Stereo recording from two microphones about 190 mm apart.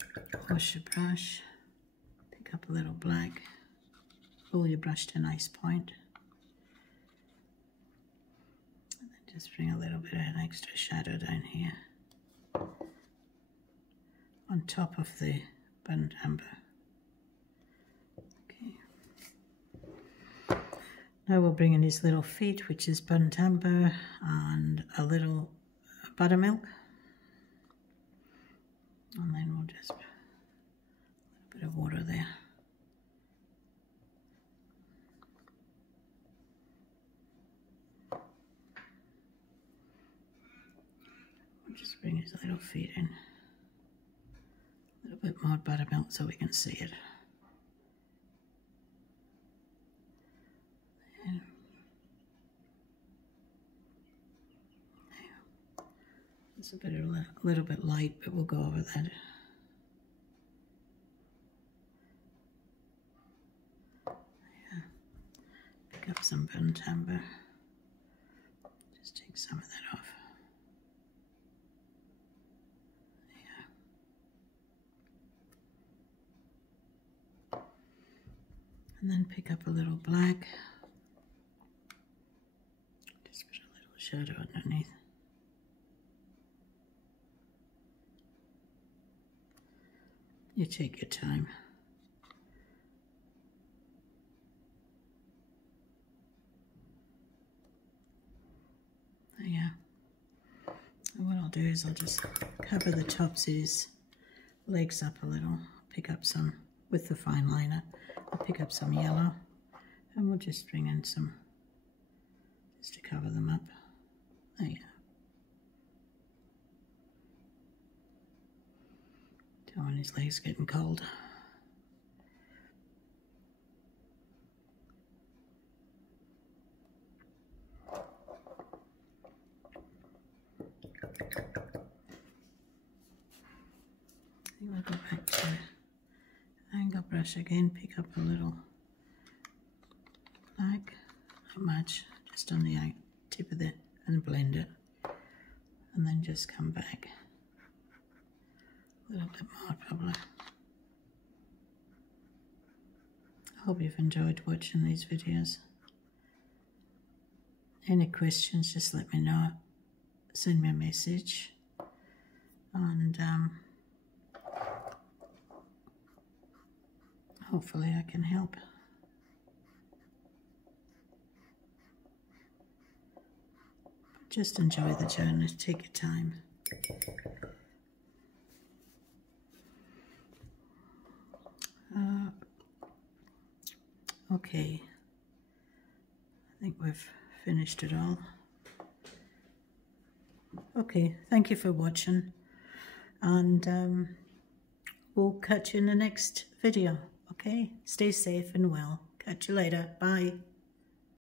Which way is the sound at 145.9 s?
50° left (ahead or behind).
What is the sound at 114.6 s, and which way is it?
Whispering, 50° left (ahead or behind).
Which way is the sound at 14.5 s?
55° left (ahead or behind).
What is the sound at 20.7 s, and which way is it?
Speech, 60° left (ahead or behind).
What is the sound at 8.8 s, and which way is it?
Speech, 55° left (ahead or behind).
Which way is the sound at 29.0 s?
55° left (ahead or behind).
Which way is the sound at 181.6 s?
60° left (ahead or behind).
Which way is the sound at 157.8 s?
50° left (ahead or behind).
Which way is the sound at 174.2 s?
50° left (ahead or behind).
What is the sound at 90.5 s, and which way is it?
Speech, 50° left (ahead or behind).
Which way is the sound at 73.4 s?
50° left (ahead or behind).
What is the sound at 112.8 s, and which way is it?
Speech, 50° left (ahead or behind).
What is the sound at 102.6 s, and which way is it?
Speech, 60° left (ahead or behind).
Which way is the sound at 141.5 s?
60° left (ahead or behind).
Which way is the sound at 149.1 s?
55° left (ahead or behind).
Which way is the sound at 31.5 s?
60° left (ahead or behind).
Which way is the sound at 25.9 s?
55° left (ahead or behind).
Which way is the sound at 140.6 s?
60° left (ahead or behind).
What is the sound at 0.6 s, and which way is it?
Speech, 65° left (ahead or behind).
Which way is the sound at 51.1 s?
55° left (ahead or behind).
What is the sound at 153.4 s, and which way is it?
Speech, 50° left (ahead or behind).